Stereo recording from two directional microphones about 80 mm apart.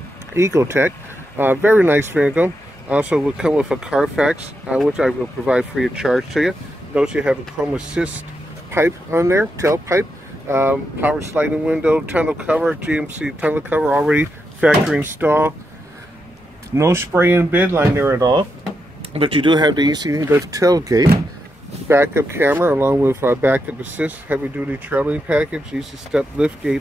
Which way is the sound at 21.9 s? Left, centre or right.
Right.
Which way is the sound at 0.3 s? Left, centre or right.
Right.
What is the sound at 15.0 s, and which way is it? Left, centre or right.
Speech, right.